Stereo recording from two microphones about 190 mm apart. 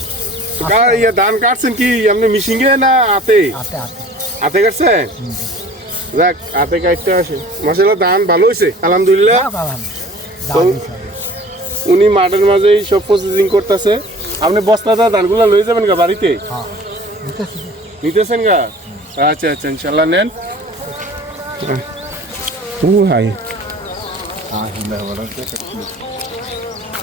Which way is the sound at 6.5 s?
60° right (ahead or behind).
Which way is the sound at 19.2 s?
55° right (ahead or behind).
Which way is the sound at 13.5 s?
25° right (ahead or behind).